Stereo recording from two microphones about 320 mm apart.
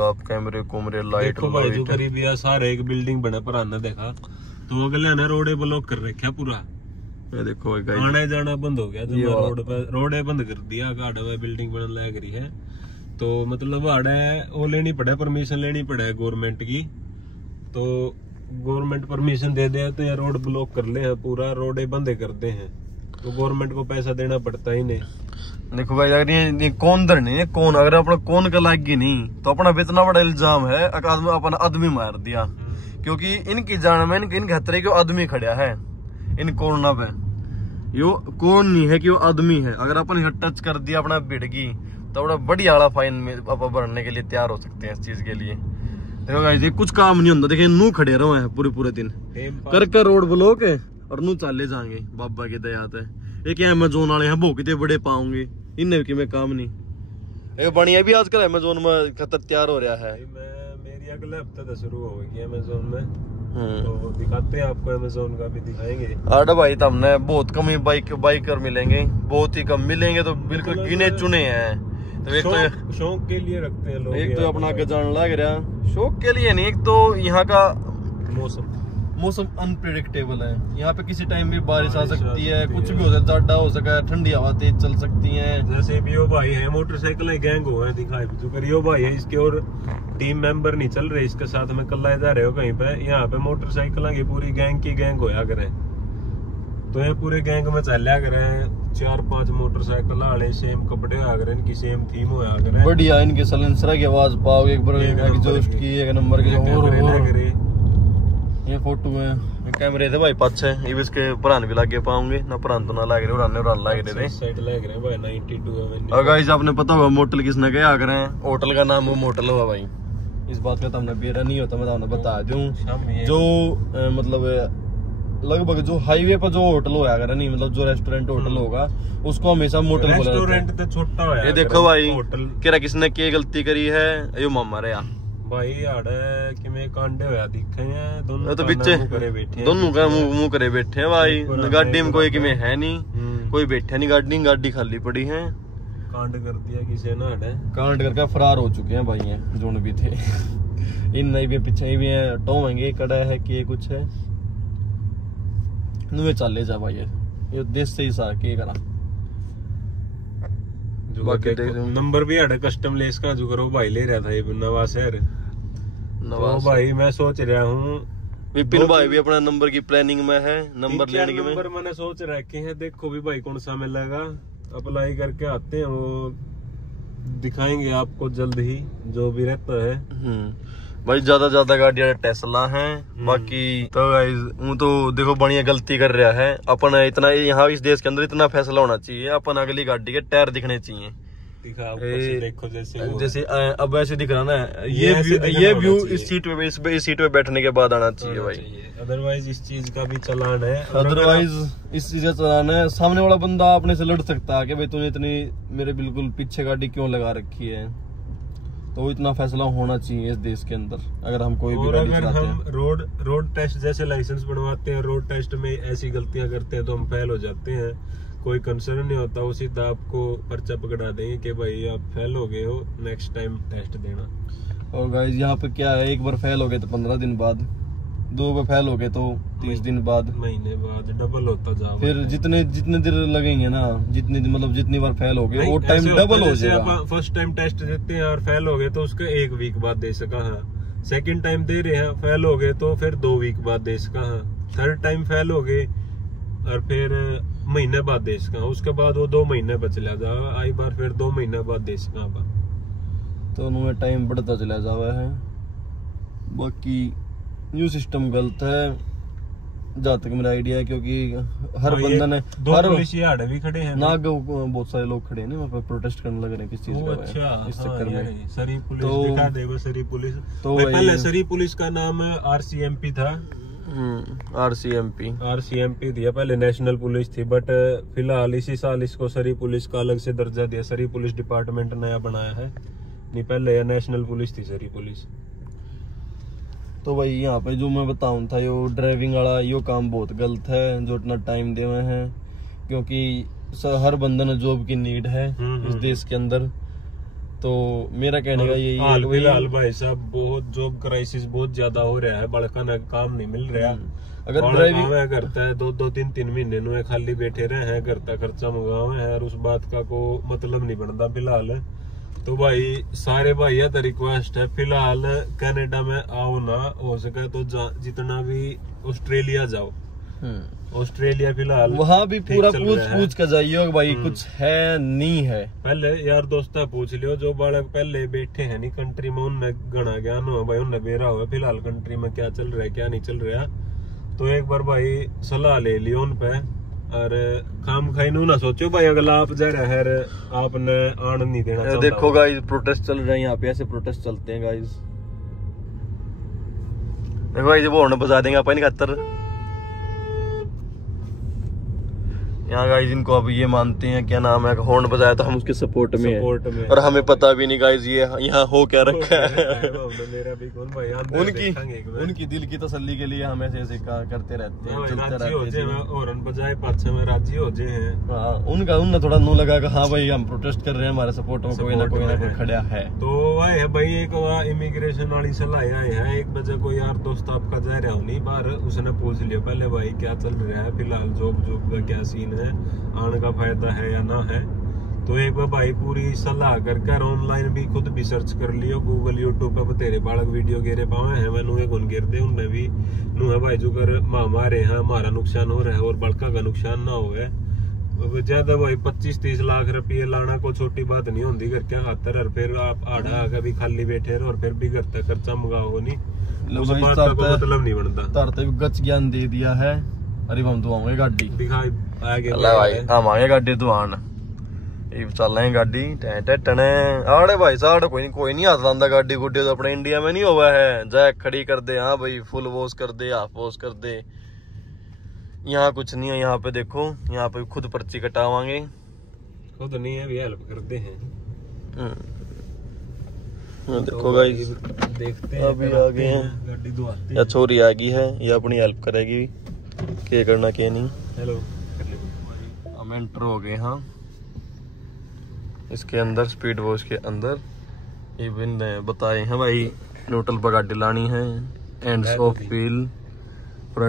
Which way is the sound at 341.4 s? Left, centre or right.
Right.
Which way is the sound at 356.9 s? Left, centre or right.
Centre.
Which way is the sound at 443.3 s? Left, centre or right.
Centre.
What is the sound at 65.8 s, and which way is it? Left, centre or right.
A man's voice, right.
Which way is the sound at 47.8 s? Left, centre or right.
Centre.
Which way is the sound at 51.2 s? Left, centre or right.
Centre.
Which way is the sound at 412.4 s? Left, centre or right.
Centre.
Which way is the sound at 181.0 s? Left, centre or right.
Centre.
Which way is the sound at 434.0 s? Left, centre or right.
Centre.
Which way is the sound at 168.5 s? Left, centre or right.
Right.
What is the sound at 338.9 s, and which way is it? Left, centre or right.
Speech, right.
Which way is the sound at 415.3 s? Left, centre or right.
Centre.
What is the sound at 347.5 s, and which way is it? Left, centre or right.
Speech, centre.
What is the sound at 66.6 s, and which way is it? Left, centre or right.
Speech, centre.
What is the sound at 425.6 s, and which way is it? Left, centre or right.
Speech, centre.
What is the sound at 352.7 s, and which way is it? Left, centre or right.
Speech, centre.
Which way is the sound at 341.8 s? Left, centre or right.
Centre.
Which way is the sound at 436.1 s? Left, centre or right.
Right.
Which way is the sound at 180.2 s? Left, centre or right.
Right.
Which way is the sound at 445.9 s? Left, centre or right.
Centre.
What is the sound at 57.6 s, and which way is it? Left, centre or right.
A man's voice, right.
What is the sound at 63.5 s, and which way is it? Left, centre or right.
A man's voice, centre.